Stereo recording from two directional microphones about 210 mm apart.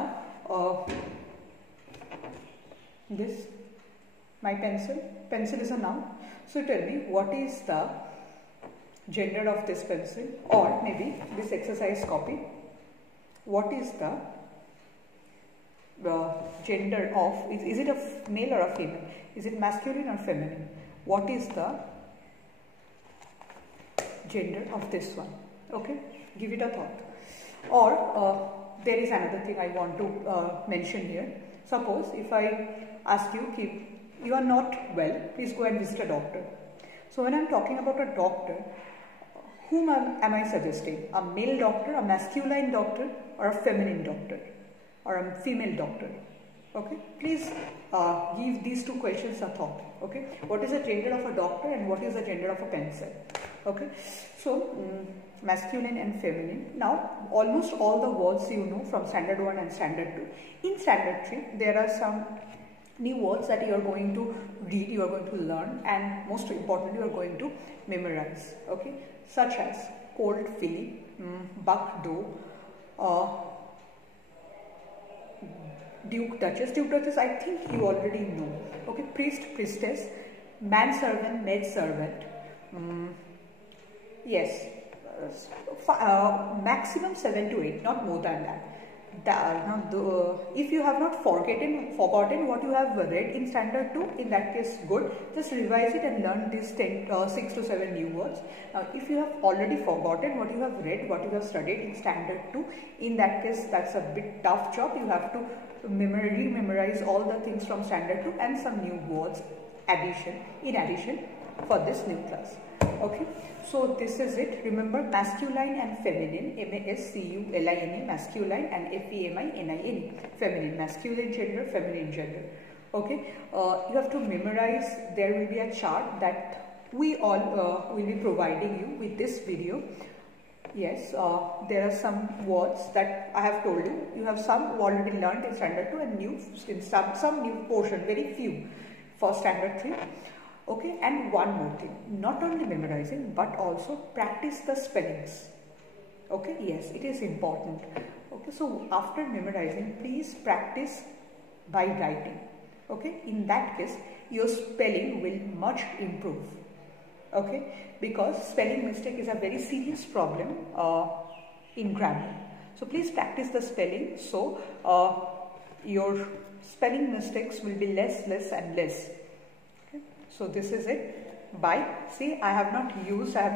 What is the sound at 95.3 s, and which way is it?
A woman's voice, 15° right (ahead or behind).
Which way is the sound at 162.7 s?
10° right (ahead or behind).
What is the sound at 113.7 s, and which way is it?
A man's voice, 15° right (ahead or behind).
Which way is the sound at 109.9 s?
15° right (ahead or behind).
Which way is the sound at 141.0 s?
10° right (ahead or behind).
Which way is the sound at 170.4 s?
10° right (ahead or behind).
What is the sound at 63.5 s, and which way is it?
Speech, 15° right (ahead or behind).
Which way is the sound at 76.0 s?
15° right (ahead or behind).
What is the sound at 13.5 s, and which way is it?
A woman's voice, 15° right (ahead or behind).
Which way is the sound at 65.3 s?
10° right (ahead or behind).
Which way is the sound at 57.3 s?
15° right (ahead or behind).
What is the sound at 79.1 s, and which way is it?
A man's voice, 15° right (ahead or behind).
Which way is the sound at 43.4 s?
15° right (ahead or behind).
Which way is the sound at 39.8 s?
15° right (ahead or behind).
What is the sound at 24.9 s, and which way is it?
A woman's voice, 10° right (ahead or behind).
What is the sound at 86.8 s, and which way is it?
A woman's voice, 15° right (ahead or behind).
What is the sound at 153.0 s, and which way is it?
A woman's voice, 15° right (ahead or behind).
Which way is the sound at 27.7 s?
15° right (ahead or behind).